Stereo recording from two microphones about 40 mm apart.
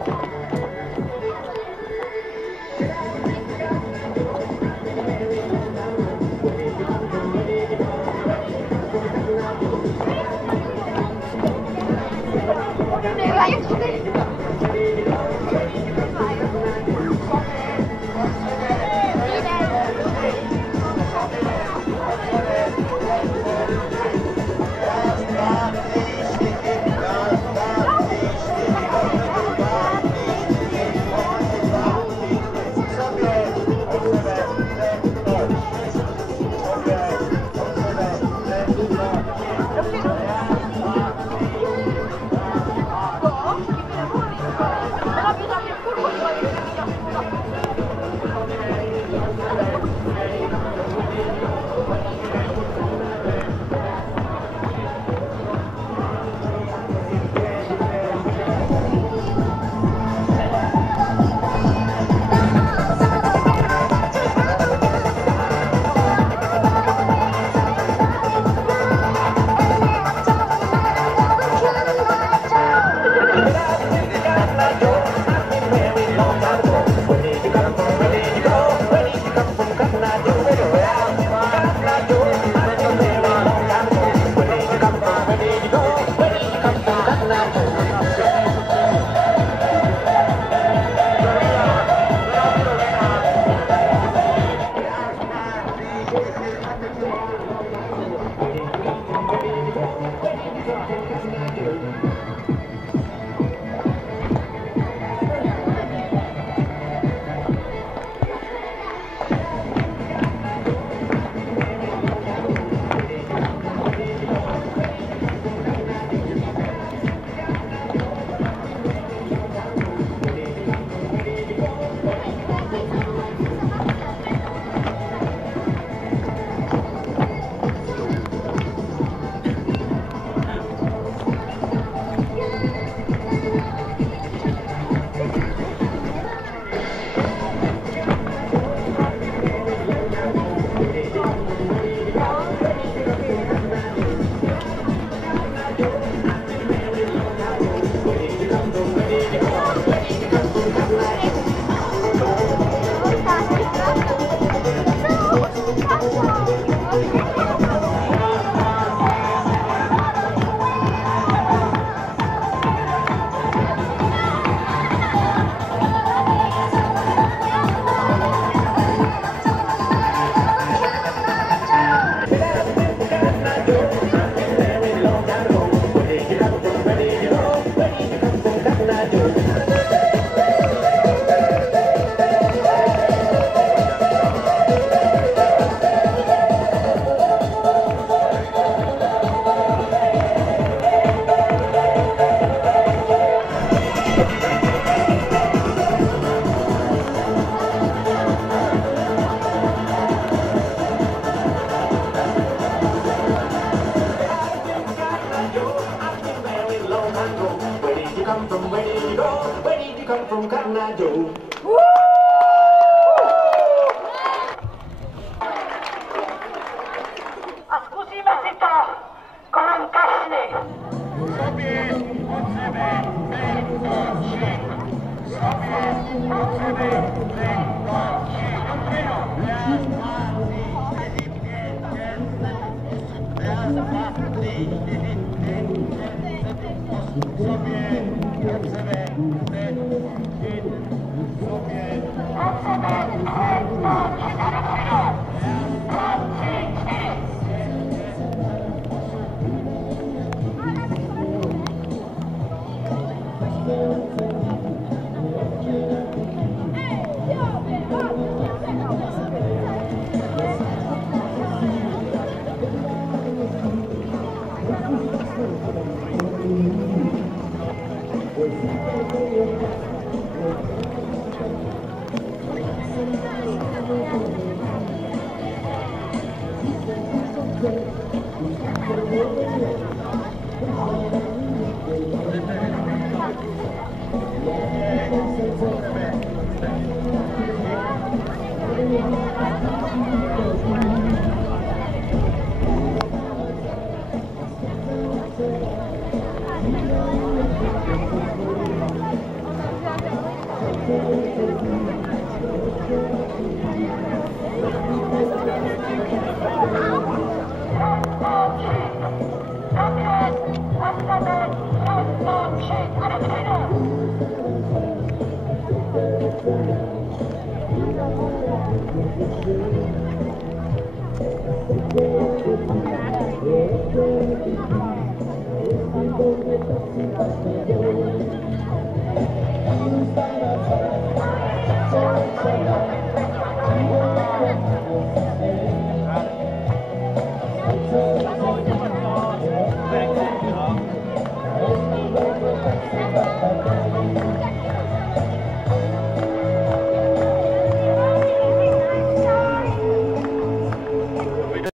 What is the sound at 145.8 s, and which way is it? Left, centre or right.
Music, centre.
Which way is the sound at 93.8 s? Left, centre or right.
Centre.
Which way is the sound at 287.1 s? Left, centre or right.
Centre.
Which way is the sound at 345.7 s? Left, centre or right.
Centre.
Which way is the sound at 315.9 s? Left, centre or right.
Centre.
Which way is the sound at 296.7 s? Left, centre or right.
Centre.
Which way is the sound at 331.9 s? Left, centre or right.
Centre.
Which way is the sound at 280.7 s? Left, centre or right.
Centre.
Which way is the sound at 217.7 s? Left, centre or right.
Centre.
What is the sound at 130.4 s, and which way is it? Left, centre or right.
Music, centre.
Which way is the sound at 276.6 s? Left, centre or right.
Left.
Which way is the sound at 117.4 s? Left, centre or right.
Centre.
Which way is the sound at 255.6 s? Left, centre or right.
Centre.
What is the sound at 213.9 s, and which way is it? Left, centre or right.
Run, centre.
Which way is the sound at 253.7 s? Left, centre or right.
Centre.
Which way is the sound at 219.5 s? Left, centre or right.
Centre.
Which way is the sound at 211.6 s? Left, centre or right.
Centre.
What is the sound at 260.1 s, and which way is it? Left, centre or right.
Music, centre.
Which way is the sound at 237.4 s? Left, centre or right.
Centre.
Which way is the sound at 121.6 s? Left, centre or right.
Centre.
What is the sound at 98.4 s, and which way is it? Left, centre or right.
Music, left.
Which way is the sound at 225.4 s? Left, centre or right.
Centre.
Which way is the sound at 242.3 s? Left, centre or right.
Left.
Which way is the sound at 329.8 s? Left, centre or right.
Centre.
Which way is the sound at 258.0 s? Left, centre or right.
Centre.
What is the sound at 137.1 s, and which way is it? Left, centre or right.
Music, centre.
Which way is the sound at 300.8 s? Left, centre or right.
Centre.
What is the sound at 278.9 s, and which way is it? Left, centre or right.
Run, left.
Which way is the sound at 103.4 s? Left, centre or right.
Centre.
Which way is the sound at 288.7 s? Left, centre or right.
Centre.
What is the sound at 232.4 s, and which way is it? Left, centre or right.
Music, centre.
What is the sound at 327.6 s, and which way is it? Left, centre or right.
Music, centre.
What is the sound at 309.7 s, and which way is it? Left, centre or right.
Vehicle, centre.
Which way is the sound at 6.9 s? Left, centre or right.
Centre.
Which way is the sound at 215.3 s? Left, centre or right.
Centre.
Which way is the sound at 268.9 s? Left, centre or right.
Centre.